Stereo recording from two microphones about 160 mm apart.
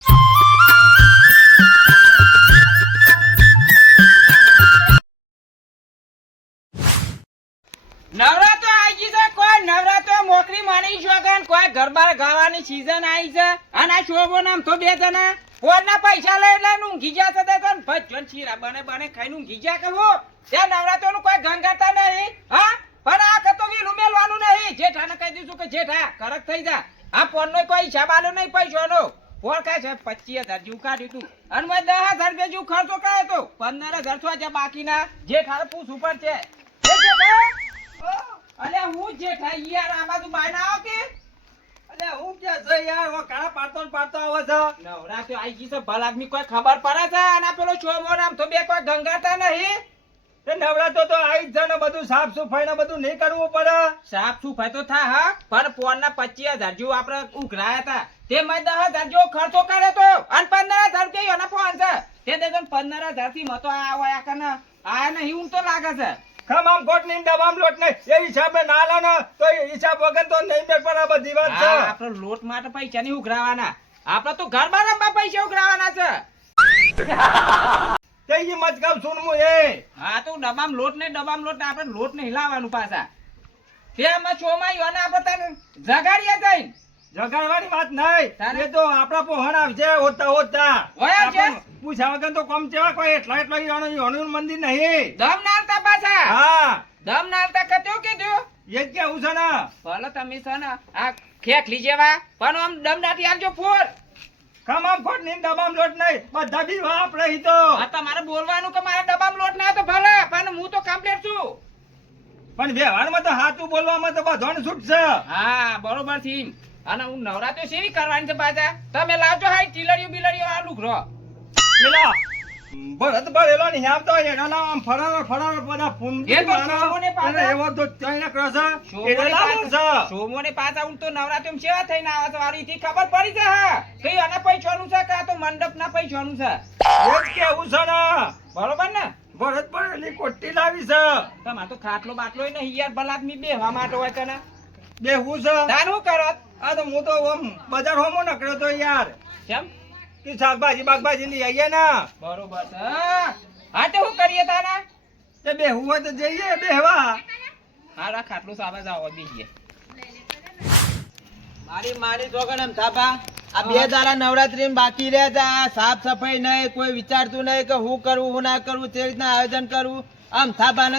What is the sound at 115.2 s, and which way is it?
A woman's voice, centre (ahead or behind).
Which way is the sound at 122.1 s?
Centre (ahead or behind).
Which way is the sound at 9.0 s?
10° right (ahead or behind).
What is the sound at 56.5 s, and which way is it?
Speech, 10° right (ahead or behind).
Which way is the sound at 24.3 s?
10° right (ahead or behind).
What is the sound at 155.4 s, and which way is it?
A man's voice, 20° right (ahead or behind).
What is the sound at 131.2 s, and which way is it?
Speech, centre (ahead or behind).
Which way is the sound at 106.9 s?
15° right (ahead or behind).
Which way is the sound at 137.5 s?
15° right (ahead or behind).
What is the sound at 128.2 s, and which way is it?
A man's voice, 15° right (ahead or behind).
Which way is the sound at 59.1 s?
10° right (ahead or behind).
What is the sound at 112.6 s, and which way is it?
A man's voice, 15° right (ahead or behind).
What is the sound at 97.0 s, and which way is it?
A woman's voice, 5° right (ahead or behind).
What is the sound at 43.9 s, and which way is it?
Speech, 15° right (ahead or behind).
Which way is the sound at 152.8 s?
Centre (ahead or behind).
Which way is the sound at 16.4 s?
10° right (ahead or behind).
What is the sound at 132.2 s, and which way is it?
A man's voice, 10° right (ahead or behind).